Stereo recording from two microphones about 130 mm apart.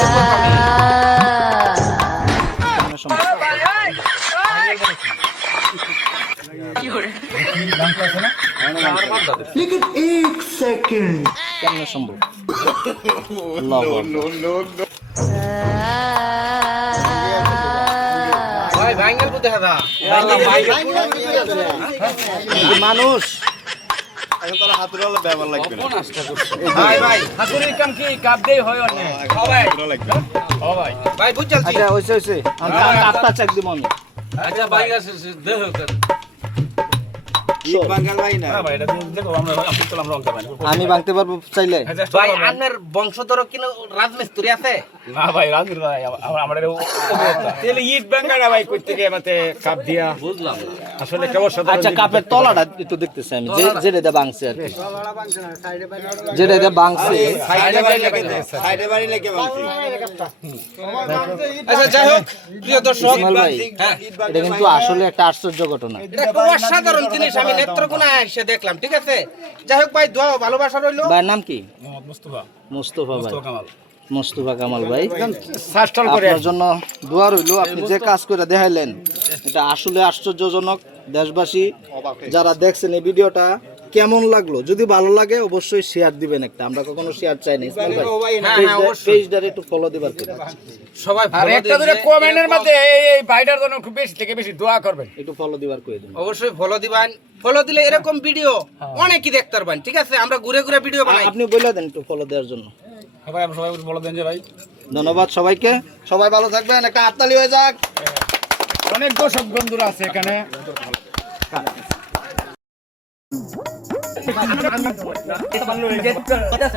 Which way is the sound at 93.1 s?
20° right (ahead or behind).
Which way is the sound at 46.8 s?
30° right (ahead or behind).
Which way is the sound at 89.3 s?
70° right (ahead or behind).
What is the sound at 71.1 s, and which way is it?
Speech, 80° right.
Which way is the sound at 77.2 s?
45° right (ahead or behind).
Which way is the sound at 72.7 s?
50° right (ahead or behind).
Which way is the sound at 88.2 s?
35° right (ahead or behind).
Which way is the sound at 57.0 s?
20° right (ahead or behind).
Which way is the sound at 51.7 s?
40° right (ahead or behind).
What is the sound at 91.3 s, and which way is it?
A man's voice, 10° right (ahead or behind).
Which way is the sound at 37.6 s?
55° right (ahead or behind).